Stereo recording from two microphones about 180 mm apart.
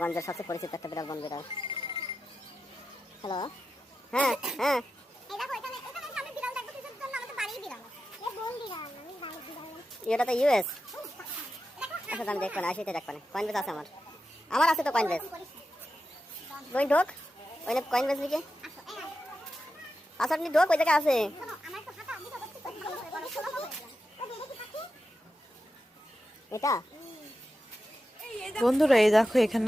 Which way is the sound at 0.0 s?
15° left (ahead or behind).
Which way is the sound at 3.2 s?
25° left (ahead or behind).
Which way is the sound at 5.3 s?
Centre (ahead or behind).